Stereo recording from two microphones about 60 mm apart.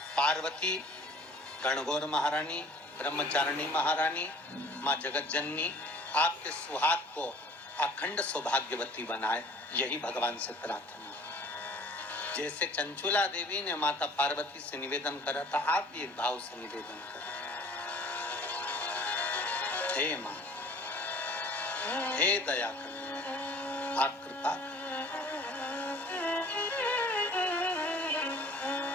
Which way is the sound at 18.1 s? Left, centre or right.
Left.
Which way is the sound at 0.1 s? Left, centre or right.
Centre.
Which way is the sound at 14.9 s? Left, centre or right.
Left.